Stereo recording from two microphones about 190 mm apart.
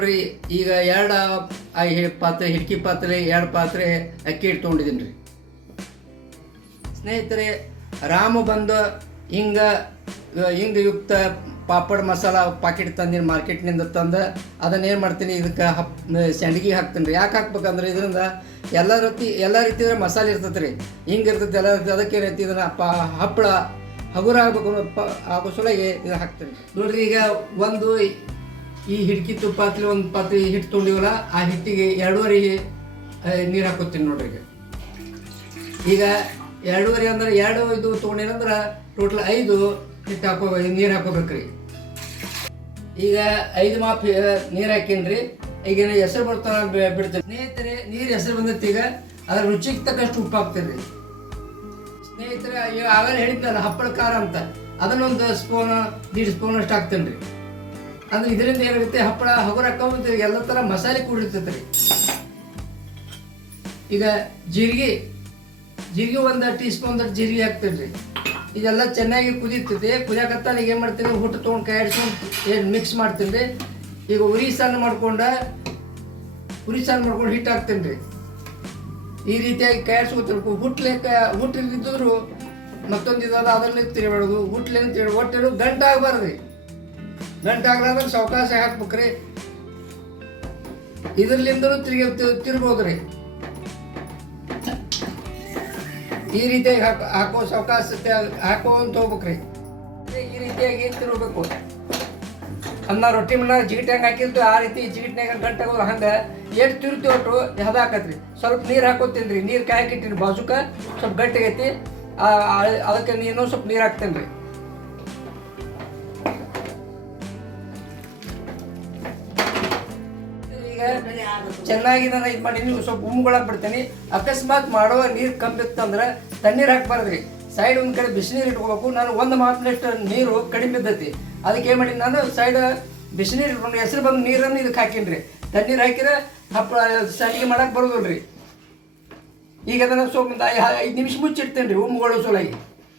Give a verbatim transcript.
ಈಗ ಎರಡು ಪಾತ್ರೆ ಹಿಡ್ಕಿ ಪಾತ್ರೆ ಎರಡು ಪಾತ್ರೆ ಅಕ್ಕಿ ಹಿಟ್ಟು ತೊಗೊಂಡಿದ್ದೀನಿ ರೀ ಸ್ನೇಹಿತರೆ. ರಾಮ ಬಂದು ಹಿಂಗೆ ಹಿಂಗೆ ಯುಕ್ತ ಪಾಪಡ್ ಮಸಾಲ ಪಾಕೆಟ್ ತಂದಿನಿ ಮಾರ್ಕೆಟ್ನಿಂದ ತಂದು ಅದನ್ನೇನು ಮಾಡ್ತೀನಿ ಇದಕ್ಕೆ ಹಪ್ ಸಂಡ್ಗಿ ಹಾಕ್ತೀನಿ ರೀ. ಯಾಕೆ ಹಾಕ್ಬೇಕಂದ್ರೆ ಇದರಿಂದ ಎಲ್ಲ ರೀತಿ ಎಲ್ಲ ರೀತಿ ಮಸಾಲೆ ಇರ್ತೈತೆ ರೀ, ಹಿಂಗೆ ಇರ್ತೈತೆ ಎಲ್ಲ ರೀತಿ. ಅದಕ್ಕೆ ಏನೈತಿ ಇದನ್ನು ಪ ಹಪ್ಪಳ ಹಗುರ ಆಗ್ಬೇಕು ಅನ್ನೋ ಪ ಆಗೋ ಸಲುವಾಗಿ ಇದನ್ನು ಹಾಕ್ತೀನಿ ನೋಡಿರಿ. ಈಗ ಒಂದು ಈ ಹಿಡ್ಕಿ ತುಪ್ಪ ಪಾತ್ರೆ ಒಂದು ಪಾತ್ರೆ ಹಿಟ್ಟು ತೊಗೊಂಡಿವಲ್ಲ, ಆ ಹಿಟ್ಟಿಗೆ ಎರಡೂವರೆ ನೀರು ಹಾಕೋತೀನಿ ನೋಡ್ರಿ. ಈಗ ಈಗ ಎರಡೂವರೆ ಅಂದ್ರೆ ಎರಡು ಇದು ತೊಗೊಂಡಿನಂದ್ರೆ ಟೋಟಲ್ ಐದು ಹಿಟ್ಟು ಹಾಕೋ ನೀರು ಹಾಕೋಬೇಕ್ರಿ. ಈಗ ಐದು ಮಾಪ್ ನೀರು ಹಾಕೀನಿ ರೀ. ಈಗ ಹೆಸರು ಬರ್ತಾನ ಬಿಡ್ತೀನಿ ಸ್ನೇಹಿತರೆ. ನೀರು ಹೆಸರು ಬಂದೈತಿ. ಈಗ ಅದ್ರ ರುಚಿಗೆ ತಕ್ಕಷ್ಟು ಉಪ್ಪು ಹಾಕ್ತೀನಿ ರೀ ಸ್ನೇಹಿತರೆ. ಈಗ ಆಗಲೇ ಹೇಳಿದ್ನಲ್ಲ ಹಪ್ಪಳ ಖಾರ ಅಂತ, ಅದನ್ನೊಂದು ಸ್ಪೂನ್ ದೀಡ್ ಸ್ಪೂನ್ ಅಷ್ಟು ಹಾಕ್ತೀನಿ ರೀ. ಅಂದ್ರೆ ಇದರಿಂದ ಏನಾಗುತ್ತೆ ಹಪ್ಪಳ ಹಗುರ ಹಾಕೋದು ಎಲ್ಲ ಥರ ಮಸಾಲೆ ಕೂಡಿರ್ತೈತೆ ರೀ. ಈಗ ಜೀರಿಗೆ ಜೀರಿಗೆ ಒಂದು ಟೀ ಸ್ಪೂನ್ ಜೀರಿಗೆ ಹಾಕ್ತೀನಿ ರೀ. ಇದೆಲ್ಲ ಚೆನ್ನಾಗಿ ಕುದೀತದೆ. ಕುದಿಯಾಕತ್ತಾನ ಈಗ ಏನು ಮಾಡ್ತೀನಿ ಹುಟ್ಟು ತೊಗೊಂಡು ಕೈ ಆಡಿಸ್ಕೊಂಡು ಏನು ಮಿಕ್ಸ್ ಮಾಡ್ತೀನಿ ರೀ. ಈಗ ಉರಿ ಸಣ್ಣ ಮಾಡ್ಕೊಂಡು ಉರಿ ಸಣ್ಣ ಮಾಡ್ಕೊಂಡು ಹಿಟ್ಟು ಹಾಕ್ತೀನಿ ರೀ. ಈ ರೀತಿಯಾಗಿ ಕೈ ಆಡಿಸ್ಕೊತಿರ್ಬೇಕು. ಹುಟ್ಲೇಕ ಹುಟ್ಟಿದ್ರು ಮತ್ತೊಂದು ಇದಲ್ಲ ಅದರಲ್ಲಿ ತಿರುಗಾಡೋದು ಹುಟ್ಲೇನು ತಿರುಗಿ ಒಟ್ಟೇನು ಗಂಟು ಆಗಬಾರ್ದು ರೀ. ಗಂಟು ಆಗ್ಲಾದ್ರೆ ಸಾವಕಾಶ ಹಾಕ್ಬೇಕ್ರಿ. ಇದರ್ಲಿಂದಲೂ ತಿರುಗಿ ತಿರ್ಬೋದು ರೀ. ಈ ರೀತಿಯಾಗಿ ಹಾಕೋ ಹಾಕೋ ಸಾವಕಾಶ ಹಾಕೋ ಅಂತ ಹೋಗ್ಬೇಕ್ರಿ. ಈ ರೀತಿಯಾಗಿ ತಿರ್ಬೇಕು. ಅನ್ನ ರೊಟ್ಟಿ ಮಣ್ಣಾಗ ಜಿಗಿಟ್ಯಾಗ ಹಾಕಿರ್ತೀವಿ ಆ ರೀತಿ ಜಿಗಿಟ್ನಾಗ ಗಂಟಾಗೋದು ಹಂಗೆ ಎಷ್ಟು ತಿರ್ತೀವಿ ಒಟ್ಟು ಹದ ಹಾಕತ್ರಿ. ಸ್ವಲ್ಪ ನೀರು ಹಾಕೋತೀನಿ ರೀ. ನೀರು ಕಾಯಕ್ಕಿಟ್ಟಿನಿ ಬಾಜುಕ ಸ್ವಲ್ಪ ಗಟ್ಟಿಗೈತಿ. ಅದಕ್ಕೆ ನೀನು ಸ್ವಲ್ಪ ನೀರು ಹಾಕ್ತೇನೆ ರೀ. ಚೆನ್ನಾಗಿ ನಾನು ಇದು ಮಾಡಿ ನೀವು ಸ್ವಲ್ಪ ಉಮ್ಗೊಳಕ್ಕೆ ಬಿಡ್ತೀನಿ. ಅಕಸ್ಮಾತ್ ಮಾಡುವ ನೀರು ಕಮ್ಮಿ ಇತ್ತಂದ್ರೆ ತಣ್ಣೀರು ಹಾಕ್ಬಾರ್ದ್ರಿ. ಸೈಡ್ ಒಂದು ಕಡೆ ಬಿಸಿನೀರು ಇಟ್ಕೋಬೇಕು. ನಾನು ಒಂದು ಮಾತಿನಷ್ಟು ನೀರು ಕಡಿಮೆ ಇದ್ದೈತಿ. ಅದಕ್ಕೆ ಏನು ಮಾಡಿ ನಾನು ಸೈಡ್ ಬಿಸಿನೀರು ಇಟ್ಕೊಂಡು ಹೆಸರು ಬಂದು ನೀರನ್ನು ಇದಕ್ಕೆ ಹಾಕೀನಿ ರೀ. ತಣ್ಣೀರು ಹಾಕಿದ್ರೆ ಹಪ್ಪಳ ಸಂಡಿಗೆ ಮಾಡಕ್ಕೆ ಬರೋದಿಲ್ಲ ರೀ. ಈಗ ಅದನ್ನು ಸ್ವಲ್ಪ ಒಂದು ಐದು ನಿಮಿಷ ಮುಚ್ಚಿಡ್ತೇನೆ ರೀ ಉಮ್ಗೊಳ್ಳೋ ಸಲುವಾಗಿ.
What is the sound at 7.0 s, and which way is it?
Speech, 35° right (ahead or behind).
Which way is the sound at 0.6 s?
35° right (ahead or behind).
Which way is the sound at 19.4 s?
30° right (ahead or behind).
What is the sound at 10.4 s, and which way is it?
Speech, 30° right (ahead or behind).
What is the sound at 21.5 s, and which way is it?
Speech, 30° right (ahead or behind).